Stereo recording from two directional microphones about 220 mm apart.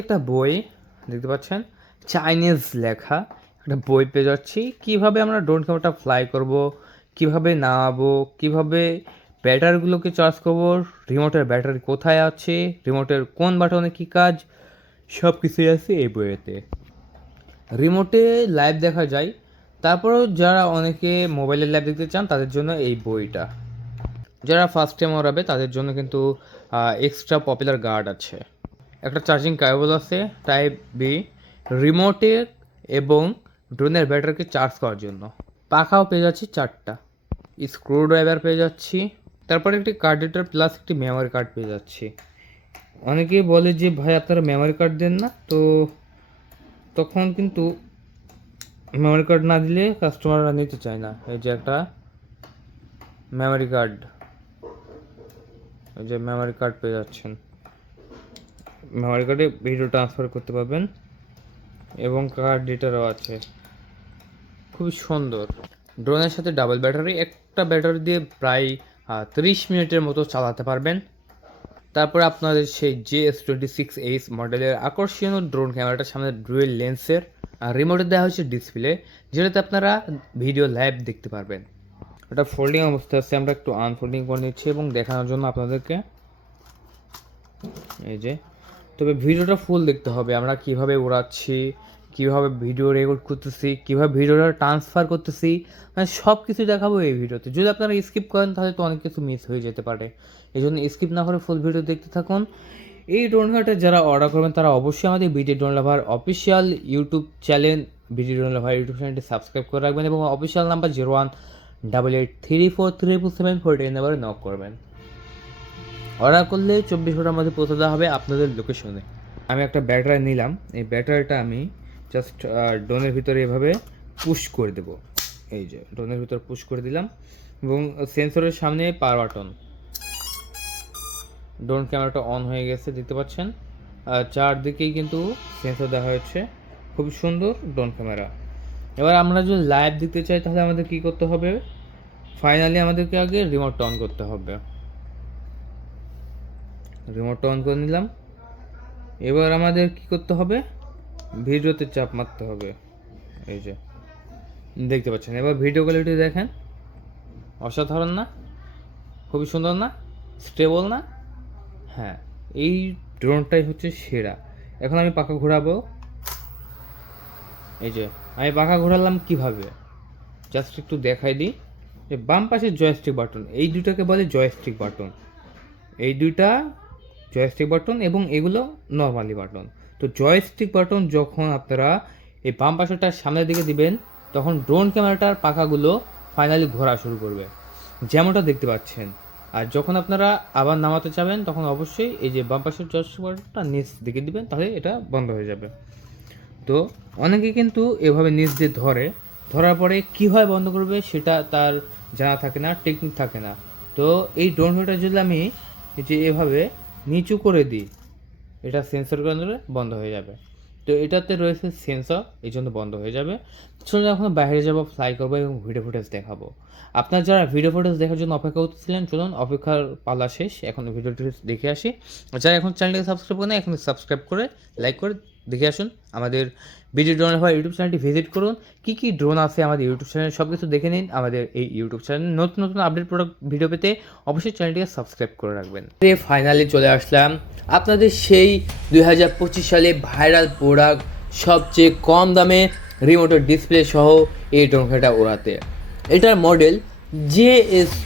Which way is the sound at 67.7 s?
15° right (ahead or behind).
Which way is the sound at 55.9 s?
20° right (ahead or behind).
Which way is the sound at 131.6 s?
25° right (ahead or behind).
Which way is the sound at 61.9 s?
30° right (ahead or behind).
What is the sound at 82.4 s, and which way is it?
Speech, 30° right (ahead or behind).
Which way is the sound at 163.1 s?
40° right (ahead or behind).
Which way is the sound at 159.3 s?
25° right (ahead or behind).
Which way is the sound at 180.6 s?
40° right (ahead or behind).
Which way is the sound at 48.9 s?
35° right (ahead or behind).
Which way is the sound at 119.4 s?
30° right (ahead or behind).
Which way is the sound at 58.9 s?
35° right (ahead or behind).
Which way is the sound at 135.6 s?
35° right (ahead or behind).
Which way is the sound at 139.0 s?
25° right (ahead or behind).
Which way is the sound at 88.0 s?
35° right (ahead or behind).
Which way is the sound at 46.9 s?
40° right (ahead or behind).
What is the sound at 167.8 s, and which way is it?
Speech, 30° right (ahead or behind).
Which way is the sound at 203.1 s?
30° right (ahead or behind).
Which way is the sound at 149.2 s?
45° right (ahead or behind).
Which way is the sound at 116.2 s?
20° right (ahead or behind).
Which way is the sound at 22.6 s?
15° right (ahead or behind).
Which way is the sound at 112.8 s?
20° right (ahead or behind).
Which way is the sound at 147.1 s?
45° right (ahead or behind).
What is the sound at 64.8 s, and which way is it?
Speech, 25° right (ahead or behind).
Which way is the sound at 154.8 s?
35° right (ahead or behind).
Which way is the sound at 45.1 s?
40° right (ahead or behind).